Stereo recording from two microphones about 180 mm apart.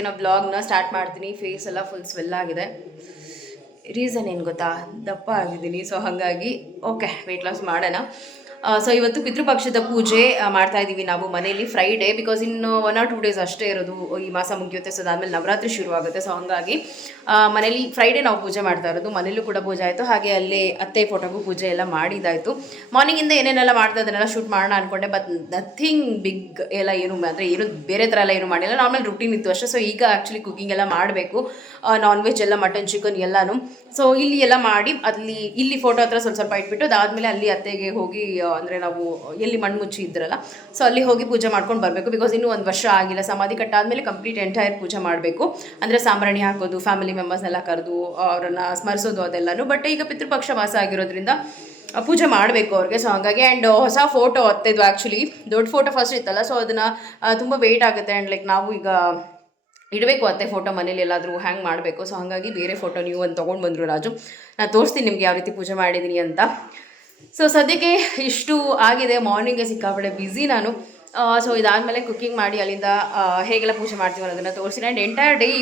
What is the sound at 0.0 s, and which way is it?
A woman's voice, 5° right (ahead or behind).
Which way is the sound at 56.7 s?
15° left (ahead or behind).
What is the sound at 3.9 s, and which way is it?
A woman's voice, centre (ahead or behind).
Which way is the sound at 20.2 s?
30° left (ahead or behind).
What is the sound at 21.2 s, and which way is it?
A woman's voice, 10° left (ahead or behind).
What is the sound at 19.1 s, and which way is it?
Speech, centre (ahead or behind).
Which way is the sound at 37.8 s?
Centre (ahead or behind).